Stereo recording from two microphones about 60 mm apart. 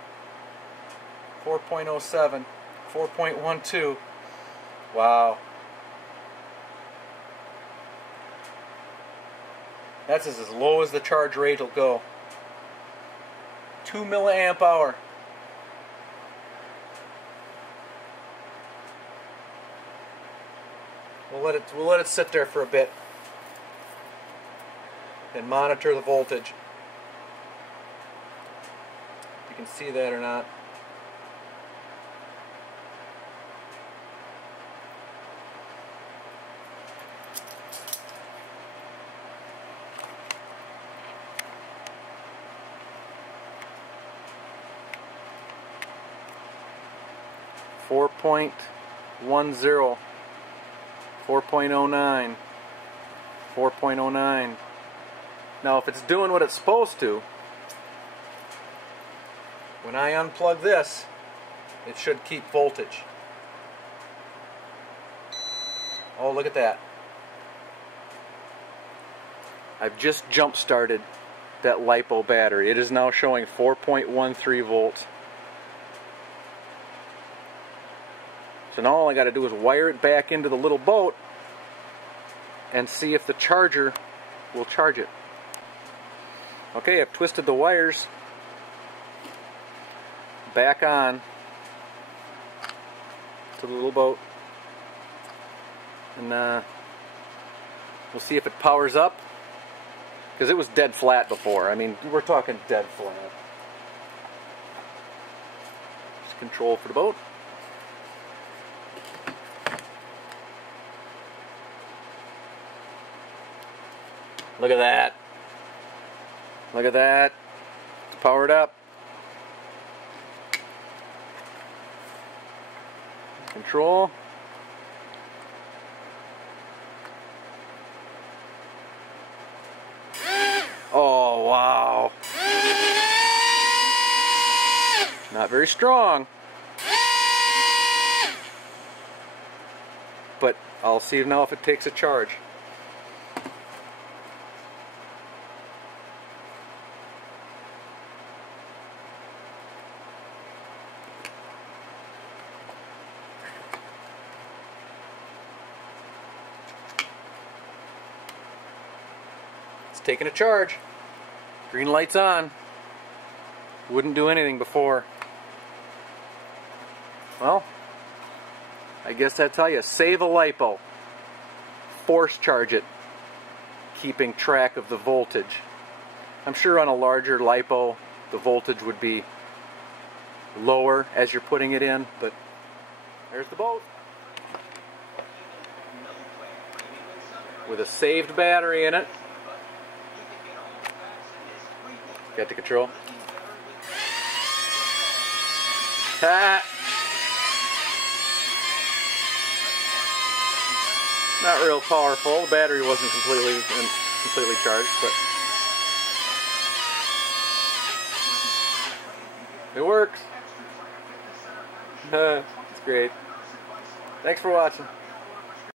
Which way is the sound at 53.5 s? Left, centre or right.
Right.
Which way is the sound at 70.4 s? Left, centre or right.
Right.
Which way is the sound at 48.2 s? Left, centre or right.
Right.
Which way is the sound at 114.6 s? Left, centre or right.
Right.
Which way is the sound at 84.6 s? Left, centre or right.
Right.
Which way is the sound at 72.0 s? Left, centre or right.
Right.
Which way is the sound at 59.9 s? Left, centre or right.
Right.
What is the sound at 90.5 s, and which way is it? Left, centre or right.
Speech, right.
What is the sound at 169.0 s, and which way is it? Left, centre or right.
Speech, right.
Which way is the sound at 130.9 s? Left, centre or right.
Right.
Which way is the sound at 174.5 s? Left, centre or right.
Right.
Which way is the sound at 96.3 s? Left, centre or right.
Right.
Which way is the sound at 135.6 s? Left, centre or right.
Right.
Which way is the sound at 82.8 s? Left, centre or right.
Right.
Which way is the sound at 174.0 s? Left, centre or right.
Right.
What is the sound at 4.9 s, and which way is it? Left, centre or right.
Speech, centre.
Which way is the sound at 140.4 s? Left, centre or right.
Right.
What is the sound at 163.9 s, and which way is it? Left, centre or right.
Speech, right.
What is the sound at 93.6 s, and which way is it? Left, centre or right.
Speech, right.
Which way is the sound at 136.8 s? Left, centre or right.
Centre.